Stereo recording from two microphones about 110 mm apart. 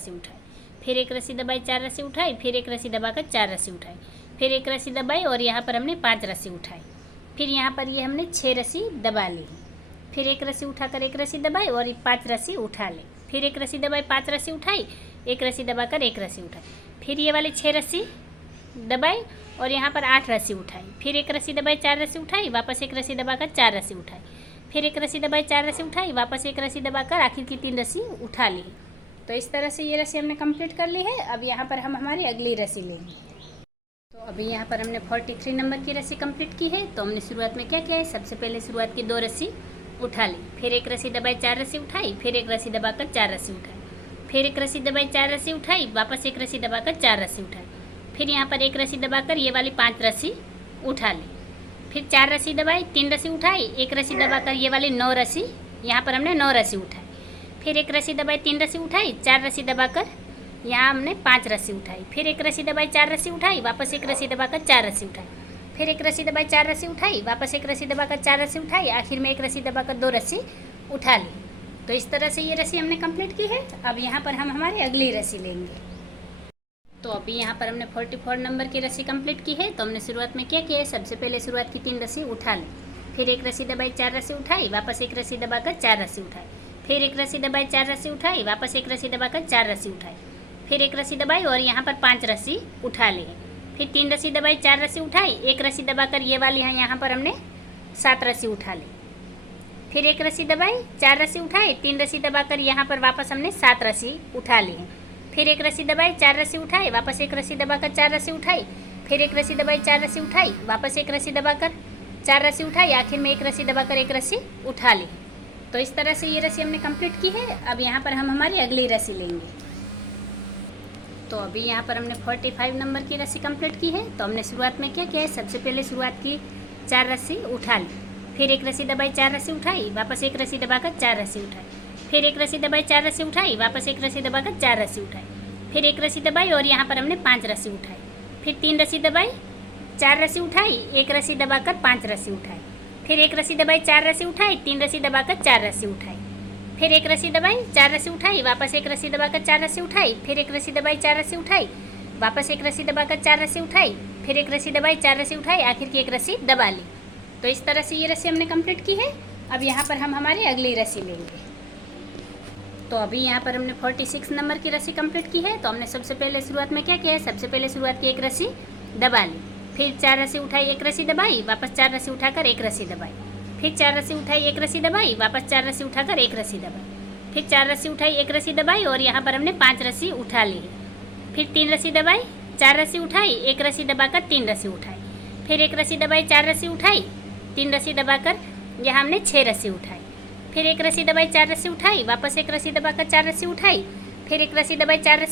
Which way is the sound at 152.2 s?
25° left (ahead or behind).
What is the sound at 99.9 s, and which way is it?
A woman's voice, 25° left (ahead or behind).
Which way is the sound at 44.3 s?
15° left (ahead or behind).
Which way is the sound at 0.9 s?
15° left (ahead or behind).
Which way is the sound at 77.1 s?
40° left (ahead or behind).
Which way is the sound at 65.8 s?
30° left (ahead or behind).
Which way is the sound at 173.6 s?
20° left (ahead or behind).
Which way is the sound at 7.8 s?
25° left (ahead or behind).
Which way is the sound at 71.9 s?
25° left (ahead or behind).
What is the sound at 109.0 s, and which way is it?
A woman's voice, 25° left (ahead or behind).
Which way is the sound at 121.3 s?
30° left (ahead or behind).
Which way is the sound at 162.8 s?
30° left (ahead or behind).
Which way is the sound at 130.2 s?
20° left (ahead or behind).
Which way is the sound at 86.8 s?
25° left (ahead or behind).